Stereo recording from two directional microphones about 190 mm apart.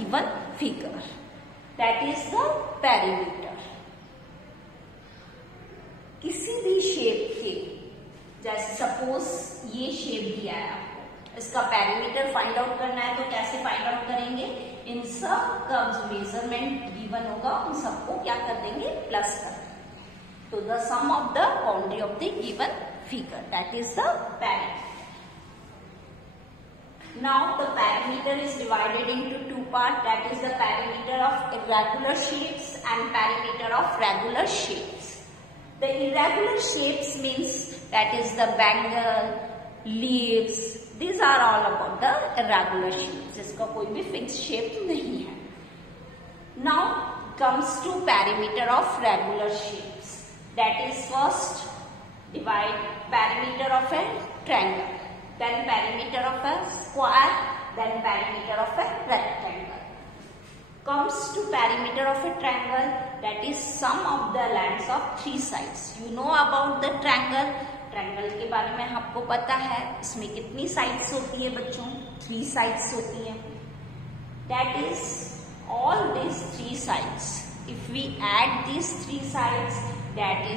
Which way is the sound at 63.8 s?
10° left (ahead or behind).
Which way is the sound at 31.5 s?
20° left (ahead or behind).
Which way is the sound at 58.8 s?
15° right (ahead or behind).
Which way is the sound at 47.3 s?
Centre (ahead or behind).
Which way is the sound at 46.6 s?
15° left (ahead or behind).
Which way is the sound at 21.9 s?
Centre (ahead or behind).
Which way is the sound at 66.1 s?
Centre (ahead or behind).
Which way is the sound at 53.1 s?
Centre (ahead or behind).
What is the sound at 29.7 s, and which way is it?
A woman's voice, 10° left (ahead or behind).